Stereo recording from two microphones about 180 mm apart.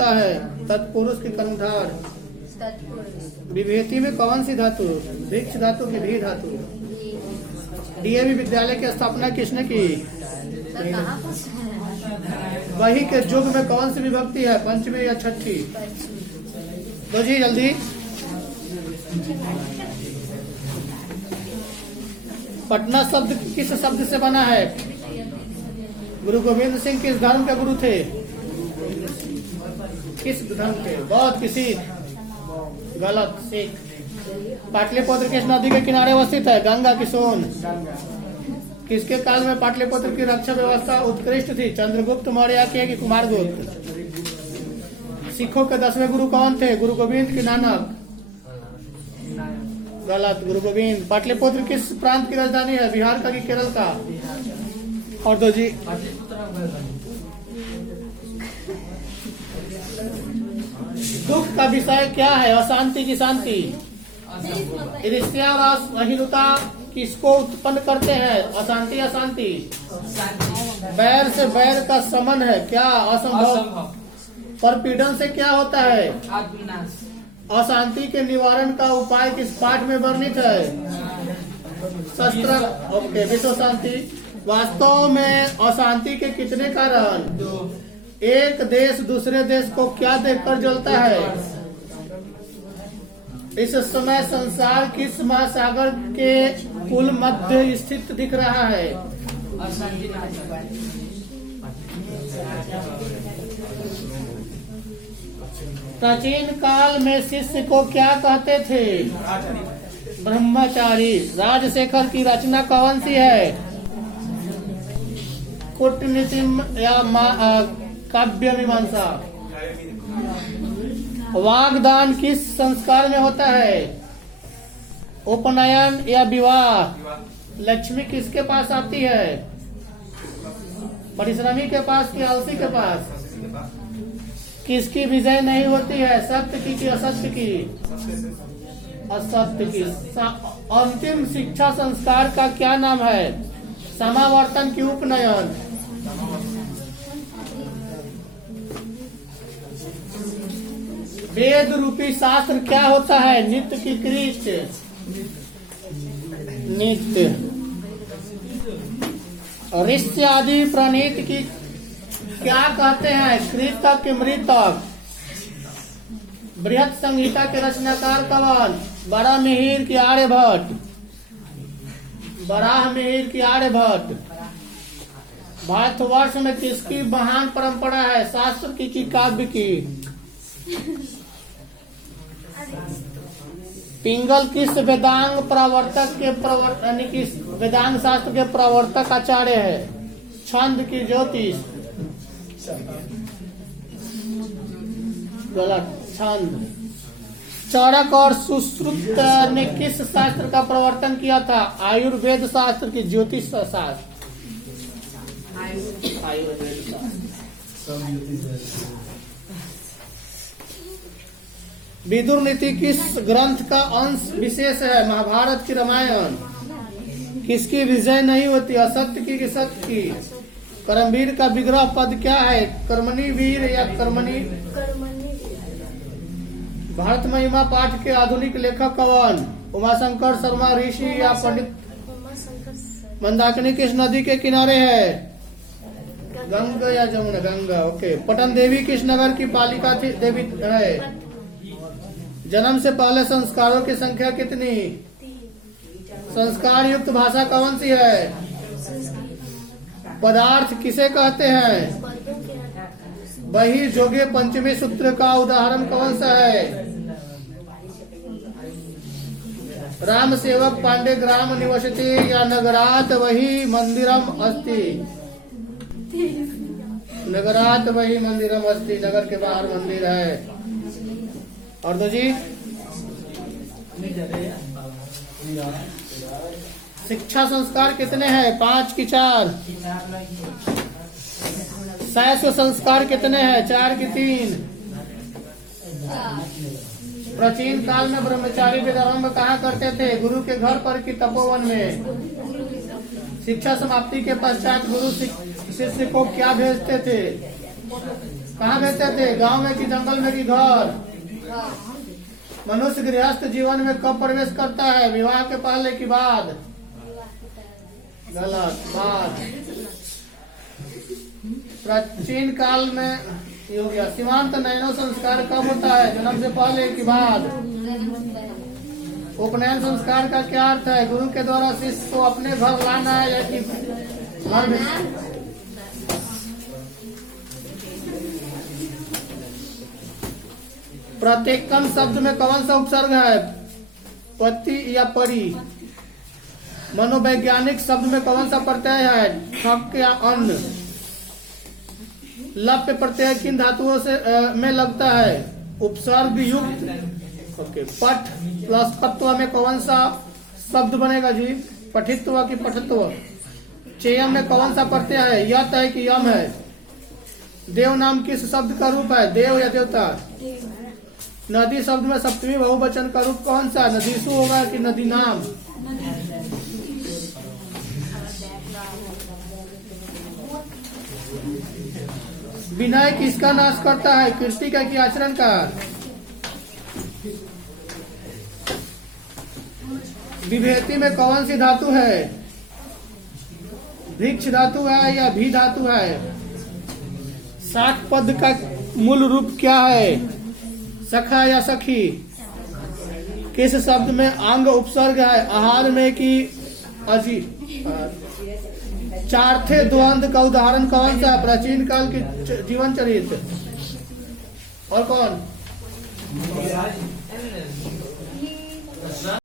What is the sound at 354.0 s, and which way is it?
Speech, 60° right (ahead or behind).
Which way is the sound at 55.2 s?
40° right (ahead or behind).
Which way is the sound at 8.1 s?
55° right (ahead or behind).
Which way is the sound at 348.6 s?
55° right (ahead or behind).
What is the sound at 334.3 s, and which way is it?
Speech, 60° right (ahead or behind).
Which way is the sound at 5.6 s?
55° right (ahead or behind).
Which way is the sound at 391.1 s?
50° right (ahead or behind).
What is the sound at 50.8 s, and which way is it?
Speech, 40° right (ahead or behind).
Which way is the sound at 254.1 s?
50° right (ahead or behind).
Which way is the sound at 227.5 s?
55° right (ahead or behind).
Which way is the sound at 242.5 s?
45° right (ahead or behind).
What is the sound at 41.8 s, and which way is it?
A woman's voice, 50° right (ahead or behind).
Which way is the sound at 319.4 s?
50° right (ahead or behind).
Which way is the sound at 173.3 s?
40° right (ahead or behind).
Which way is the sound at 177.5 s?
45° right (ahead or behind).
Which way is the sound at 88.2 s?
55° right (ahead or behind).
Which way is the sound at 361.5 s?
55° right (ahead or behind).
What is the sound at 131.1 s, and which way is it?
Speech, 50° right (ahead or behind).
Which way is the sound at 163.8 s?
40° right (ahead or behind).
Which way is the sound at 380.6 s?
55° right (ahead or behind).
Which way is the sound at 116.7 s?
40° right (ahead or behind).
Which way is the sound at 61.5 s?
40° right (ahead or behind).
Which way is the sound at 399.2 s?
50° right (ahead or behind).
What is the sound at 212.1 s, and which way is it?
Speech, 40° right (ahead or behind).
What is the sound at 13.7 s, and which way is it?
A man's voice, 55° right (ahead or behind).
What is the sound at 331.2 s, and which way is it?
Speech, 55° right (ahead or behind).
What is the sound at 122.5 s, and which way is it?
Speech, 45° right (ahead or behind).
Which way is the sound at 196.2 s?
45° right (ahead or behind).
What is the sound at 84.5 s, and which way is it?
Speech, 45° right (ahead or behind).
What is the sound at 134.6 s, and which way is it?
Speech, 40° right (ahead or behind).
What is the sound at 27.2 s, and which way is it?
A woman's voice, 50° right (ahead or behind).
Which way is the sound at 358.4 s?
55° right (ahead or behind).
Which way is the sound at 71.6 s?
45° right (ahead or behind).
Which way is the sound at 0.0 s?
45° right (ahead or behind).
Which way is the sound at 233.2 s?
45° right (ahead or behind).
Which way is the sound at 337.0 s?
55° right (ahead or behind).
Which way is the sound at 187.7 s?
40° right (ahead or behind).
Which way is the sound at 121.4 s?
30° right (ahead or behind).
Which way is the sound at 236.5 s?
50° right (ahead or behind).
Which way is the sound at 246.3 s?
50° right (ahead or behind).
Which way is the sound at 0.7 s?
55° right (ahead or behind).